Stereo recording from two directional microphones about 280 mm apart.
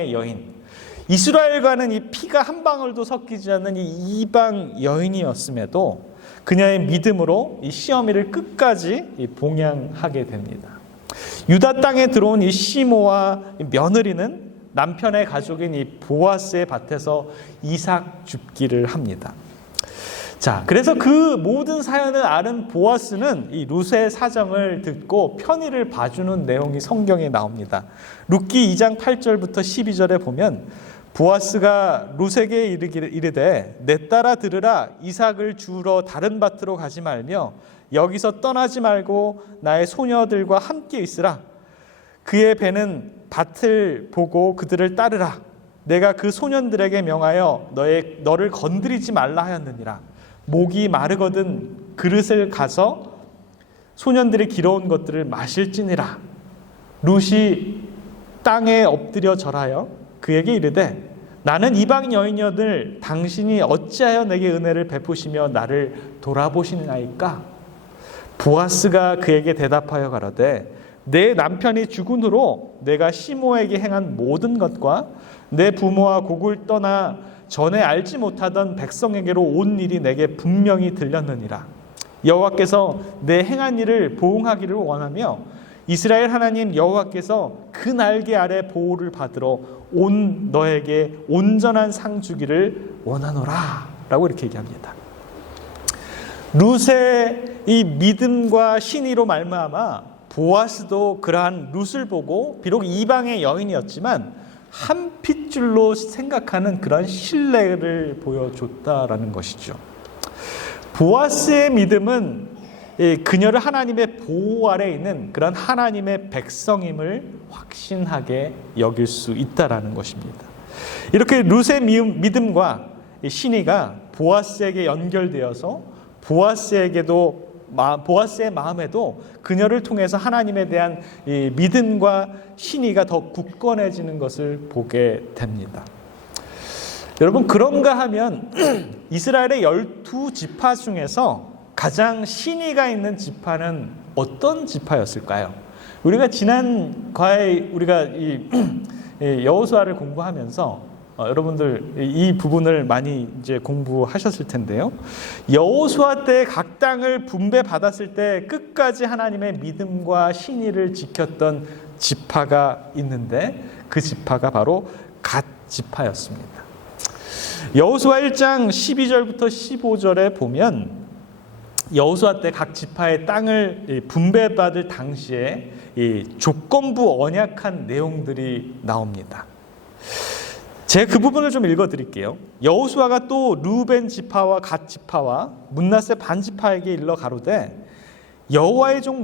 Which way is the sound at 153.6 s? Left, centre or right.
Left.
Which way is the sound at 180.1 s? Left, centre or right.
Centre.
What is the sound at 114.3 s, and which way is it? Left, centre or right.
A man's voice, left.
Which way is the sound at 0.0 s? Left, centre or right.
Centre.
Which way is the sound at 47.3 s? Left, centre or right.
Centre.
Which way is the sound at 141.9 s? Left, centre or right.
Centre.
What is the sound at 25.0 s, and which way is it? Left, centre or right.
Speech, left.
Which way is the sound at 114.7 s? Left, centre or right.
Centre.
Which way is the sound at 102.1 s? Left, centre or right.
Left.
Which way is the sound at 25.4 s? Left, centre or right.
Centre.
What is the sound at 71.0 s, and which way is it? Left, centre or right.
A man's voice, centre.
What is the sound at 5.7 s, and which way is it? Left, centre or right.
A man's voice, left.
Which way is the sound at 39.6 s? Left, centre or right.
Centre.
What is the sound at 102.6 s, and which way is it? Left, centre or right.
A man's voice, centre.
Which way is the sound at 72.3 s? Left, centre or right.
Left.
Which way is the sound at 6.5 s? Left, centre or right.
Centre.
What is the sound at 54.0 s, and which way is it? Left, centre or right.
A man's voice, centre.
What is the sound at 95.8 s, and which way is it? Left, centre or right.
A man's voice, centre.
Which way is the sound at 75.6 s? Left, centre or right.
Centre.